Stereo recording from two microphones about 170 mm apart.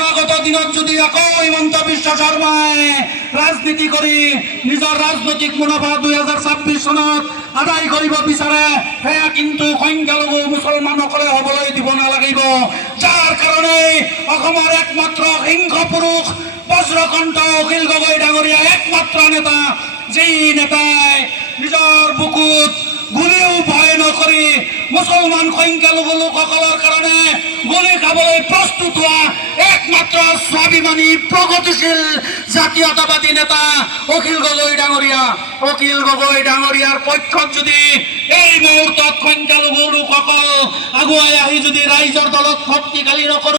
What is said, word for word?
আগত দিনত যদি আকৌ হিমন্ত বিশ্ব শৰ্মাই ৰাজনীতি কৰি নিজৰ ৰাজনৈতিক মুনাফা দুই হাজাৰ ছাব্বিছ চনত আদায় কৰিব বিচাৰে সেয়া কিন্তু সংখ্যালঘু মুছলমানসকলে হ'বলৈ দিব নালাগিব। যাৰ কাৰণে অসমৰ একমাত্ৰ সিংহ পুৰুষ বজ্ৰকণ্ঠ অখিল গগৈ ডাঙৰীয়া একমাত্ৰ নেতা, যি নেতাই নিজৰ বুকুত গুলিও ভয় নকৰি মুছলমান সংখ্যালঘু লোকসকলৰ কাৰণে গুলি খাবলৈ প্ৰস্তুত হোৱা একমাত্ৰ স্বাভিমানী প্ৰগতিশীল জাতীয়তাবাদী নেতা অখিল গগৈ ডাঙৰীয়া। অখিল গগৈ ডাঙৰীয়াৰ পক্ষত যদি এই মুহূৰ্তত সংখ্যালঘু লোকসকল আগুৱাই আহি যদি ৰাইজৰ দলত শক্তিশালী নকৰে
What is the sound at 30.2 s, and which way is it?
A man's voice, 85° left.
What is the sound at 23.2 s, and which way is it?
A man's voice, 20° left (ahead or behind).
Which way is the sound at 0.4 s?
25° left (ahead or behind).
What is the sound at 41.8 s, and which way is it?
A man's voice, 20° left (ahead or behind).